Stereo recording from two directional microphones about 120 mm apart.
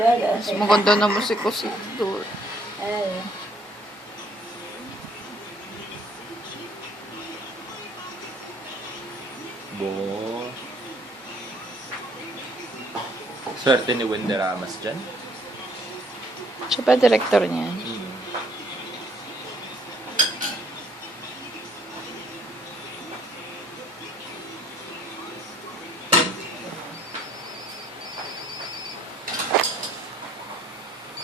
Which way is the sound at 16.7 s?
5° right (ahead or behind).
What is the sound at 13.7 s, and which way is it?
Speech, 35° right (ahead or behind).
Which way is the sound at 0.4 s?
5° left (ahead or behind).